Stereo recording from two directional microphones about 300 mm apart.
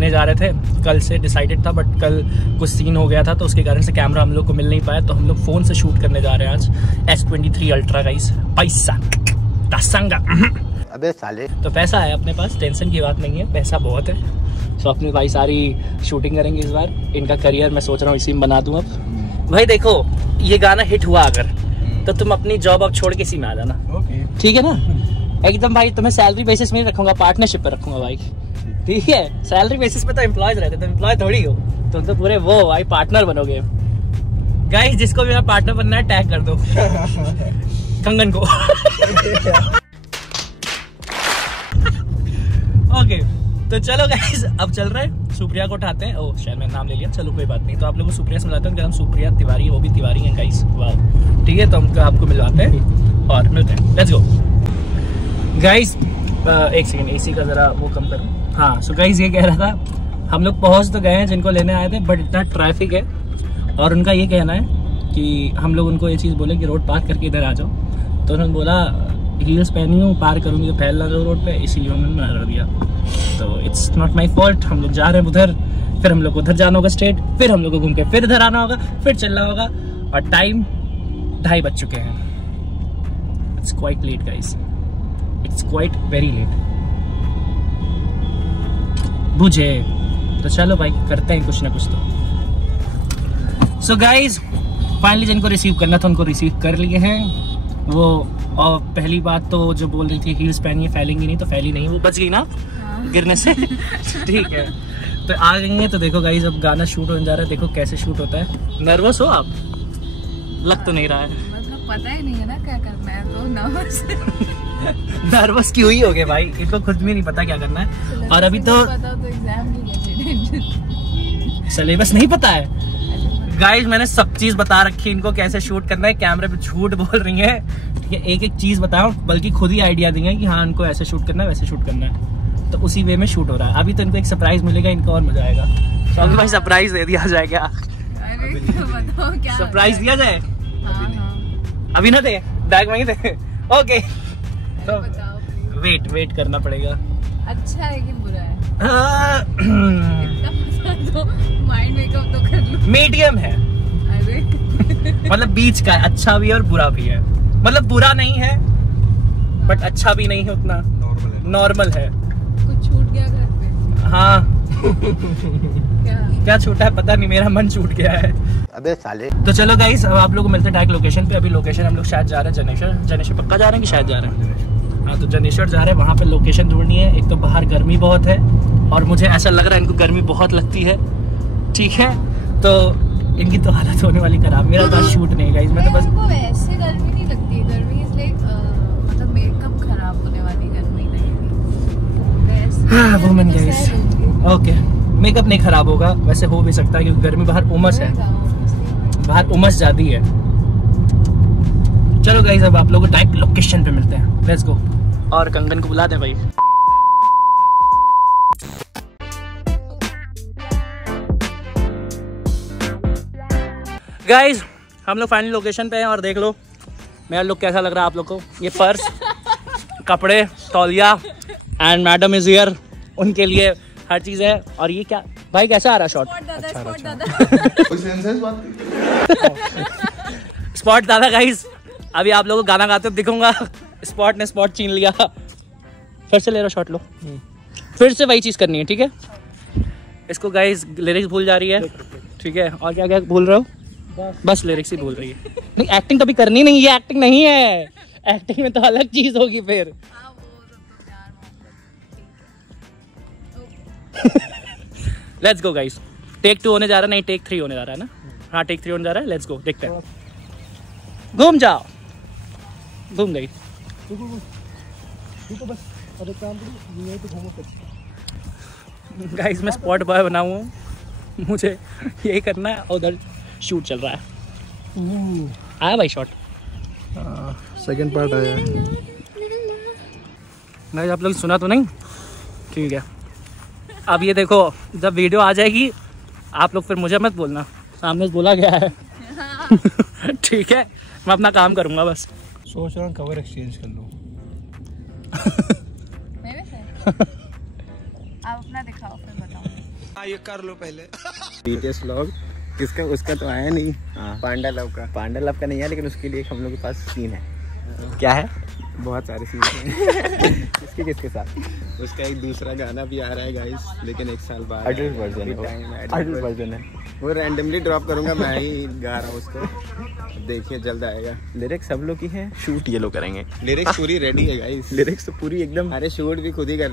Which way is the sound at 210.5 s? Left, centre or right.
Centre.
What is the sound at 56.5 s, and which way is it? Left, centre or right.
Speech, centre.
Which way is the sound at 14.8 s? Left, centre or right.
Centre.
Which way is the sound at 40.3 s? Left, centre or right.
Centre.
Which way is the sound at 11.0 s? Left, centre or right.
Centre.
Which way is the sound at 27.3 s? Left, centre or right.
Centre.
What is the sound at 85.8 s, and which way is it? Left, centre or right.
Speech, centre.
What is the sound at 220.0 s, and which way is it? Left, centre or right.
A man's voice, centre.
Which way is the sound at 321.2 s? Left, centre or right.
Centre.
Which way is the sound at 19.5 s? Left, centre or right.
Centre.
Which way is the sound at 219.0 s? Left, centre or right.
Left.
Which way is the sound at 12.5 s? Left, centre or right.
Right.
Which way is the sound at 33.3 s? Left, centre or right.
Centre.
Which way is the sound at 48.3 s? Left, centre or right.
Centre.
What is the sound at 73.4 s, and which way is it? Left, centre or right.
Speech, centre.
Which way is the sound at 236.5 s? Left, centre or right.
Centre.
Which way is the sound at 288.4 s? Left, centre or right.
Centre.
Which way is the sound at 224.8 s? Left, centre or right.
Left.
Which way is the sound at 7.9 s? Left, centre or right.
Right.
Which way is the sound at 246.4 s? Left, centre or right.
Centre.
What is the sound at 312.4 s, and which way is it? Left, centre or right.
Speech, left.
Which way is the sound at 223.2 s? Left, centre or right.
Centre.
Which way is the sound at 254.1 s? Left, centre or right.
Centre.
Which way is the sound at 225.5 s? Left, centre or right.
Centre.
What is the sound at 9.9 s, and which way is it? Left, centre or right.
Speech, right.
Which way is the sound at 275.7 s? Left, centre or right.
Centre.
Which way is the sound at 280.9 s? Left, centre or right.
Centre.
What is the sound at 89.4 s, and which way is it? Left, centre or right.
Speech, centre.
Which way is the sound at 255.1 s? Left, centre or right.
Centre.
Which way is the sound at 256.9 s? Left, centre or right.
Centre.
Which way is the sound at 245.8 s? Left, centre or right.
Centre.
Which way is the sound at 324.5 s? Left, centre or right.
Centre.